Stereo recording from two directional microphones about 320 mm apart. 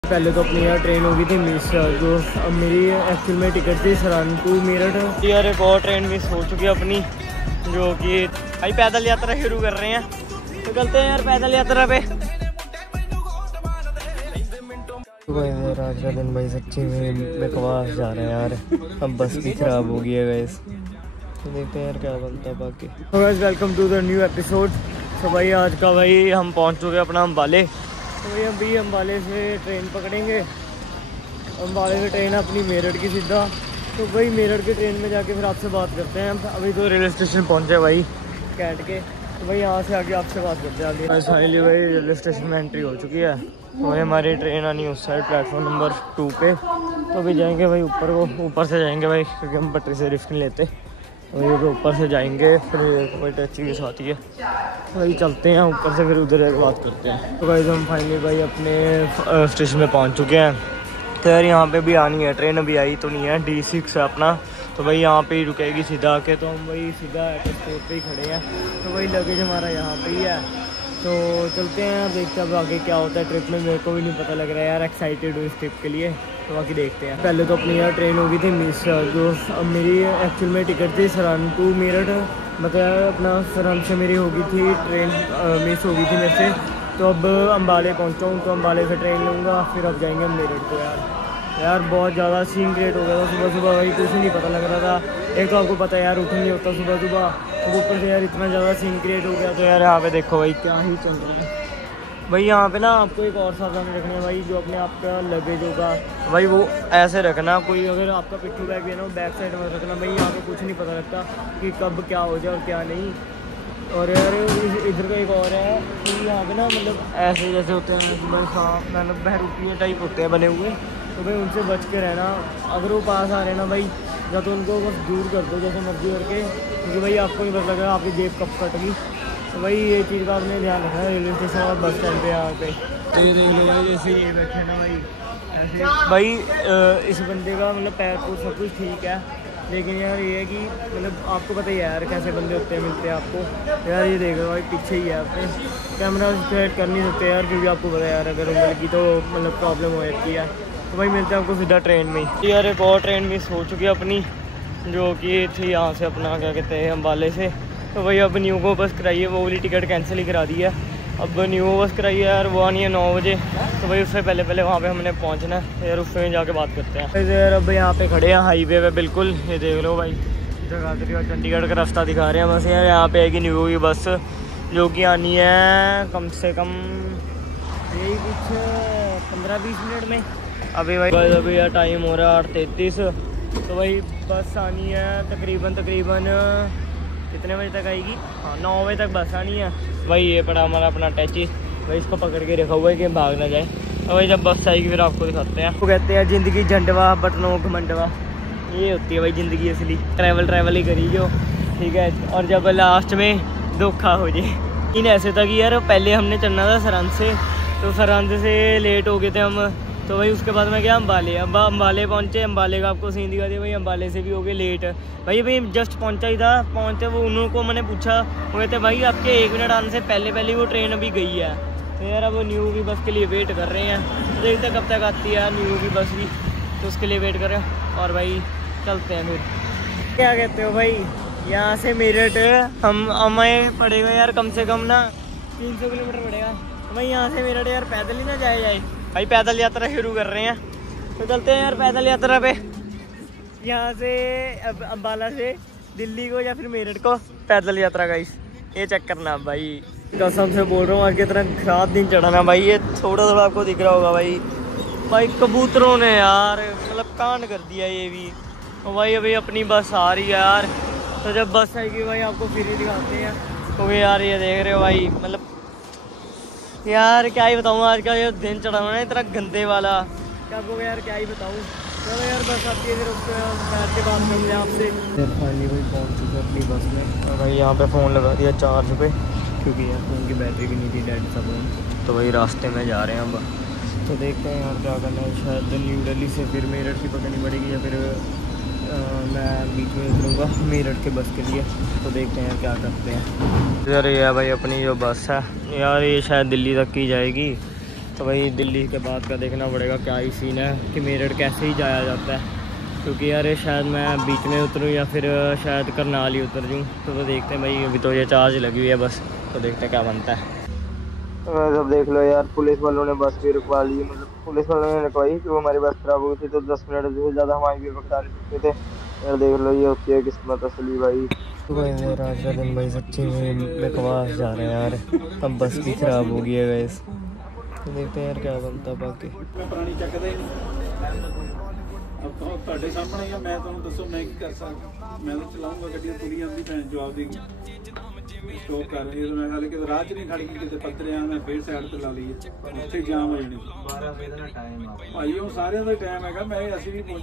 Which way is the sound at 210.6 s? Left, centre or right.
Centre.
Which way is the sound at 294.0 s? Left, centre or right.
Centre.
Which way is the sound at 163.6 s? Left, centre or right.
Centre.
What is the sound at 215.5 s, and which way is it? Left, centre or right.
Speech, centre.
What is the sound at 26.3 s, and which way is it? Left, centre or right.
A man's voice, centre.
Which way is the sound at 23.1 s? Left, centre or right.
Centre.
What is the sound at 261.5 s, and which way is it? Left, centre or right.
Speech, centre.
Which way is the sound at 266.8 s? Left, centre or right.
Centre.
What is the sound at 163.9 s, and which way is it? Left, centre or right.
Speech, centre.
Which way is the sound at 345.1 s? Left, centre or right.
Centre.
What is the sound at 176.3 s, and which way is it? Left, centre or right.
Speech, centre.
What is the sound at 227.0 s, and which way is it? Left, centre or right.
Speech, centre.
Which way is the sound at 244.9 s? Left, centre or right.
Centre.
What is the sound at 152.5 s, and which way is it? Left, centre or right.
Speech, centre.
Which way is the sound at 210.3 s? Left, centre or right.
Centre.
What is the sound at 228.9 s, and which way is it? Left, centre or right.
Speech, centre.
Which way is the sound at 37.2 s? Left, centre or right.
Centre.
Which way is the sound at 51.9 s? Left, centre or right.
Centre.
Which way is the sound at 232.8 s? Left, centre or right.
Centre.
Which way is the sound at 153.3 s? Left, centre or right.
Centre.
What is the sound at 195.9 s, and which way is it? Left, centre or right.
Speech, centre.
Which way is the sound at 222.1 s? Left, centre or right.
Centre.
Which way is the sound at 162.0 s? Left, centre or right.
Centre.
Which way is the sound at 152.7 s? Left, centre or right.
Centre.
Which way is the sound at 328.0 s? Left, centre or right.
Centre.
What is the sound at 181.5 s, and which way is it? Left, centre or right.
Speech, centre.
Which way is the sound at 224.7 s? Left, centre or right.
Centre.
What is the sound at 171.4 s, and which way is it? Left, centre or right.
Speech, centre.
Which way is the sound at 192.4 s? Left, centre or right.
Centre.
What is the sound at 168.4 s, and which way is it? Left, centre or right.
Speech, centre.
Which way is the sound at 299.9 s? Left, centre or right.
Left.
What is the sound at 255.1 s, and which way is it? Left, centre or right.
Speech, centre.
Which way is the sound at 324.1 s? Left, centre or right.
Centre.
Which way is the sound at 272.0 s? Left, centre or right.
Centre.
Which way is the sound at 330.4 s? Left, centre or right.
Centre.